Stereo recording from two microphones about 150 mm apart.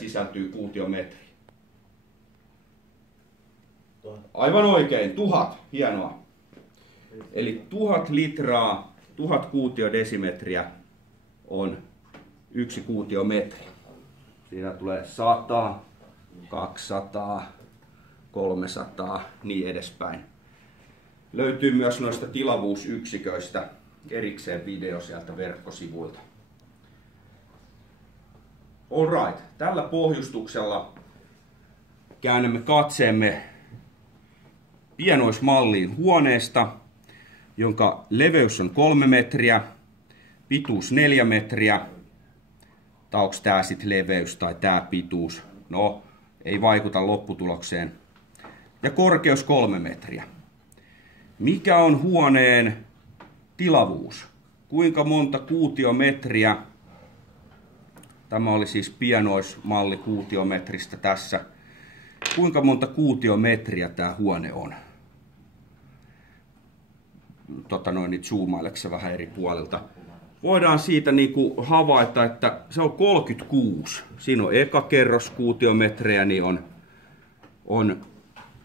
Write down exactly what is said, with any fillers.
sisältyy kuutiometri. Aivan oikein, tuhat, hienoa. Eli tuhat litraa, tuhat kuutiodesimetriä on yksi kuutiometri. Siinä tulee sata, kaksisataa, kolmesataa, niin edespäin. Löytyy myös noista tilavuusyksiköistä erikseen video sieltä verkkosivuilta. Alright, tällä pohjustuksella käännämme katseemme pienoismalliin huoneesta, jonka leveys on kolme metriä, pituus neljä metriä. Tai onko tää sitten leveys tai tää pituus? No, ei vaikuta lopputulokseen. Ja korkeus kolme metriä. Mikä on huoneen tilavuus? Kuinka monta kuutiometriä? Tämä oli siis pienoismalli kuutiometristä tässä. Kuinka monta kuutiometriä tämä huone on? Tota noin, nyt zoomaileksä vähän eri puolilta. Voidaan siitä niinku havaita, että se on kolmekymmentäkuusi. Siinä on eka kerros kuutiometrejä, niin on, on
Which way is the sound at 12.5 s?
45° left (ahead or behind).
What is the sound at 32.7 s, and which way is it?
Speech, 60° left (ahead or behind).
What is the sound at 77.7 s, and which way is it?
A man's voice, 85° left.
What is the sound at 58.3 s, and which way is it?
Speech, 90° left.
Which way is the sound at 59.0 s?
90° left.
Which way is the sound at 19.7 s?
55° left (ahead or behind).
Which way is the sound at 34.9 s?
90° left.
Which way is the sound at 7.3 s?
40° left (ahead or behind).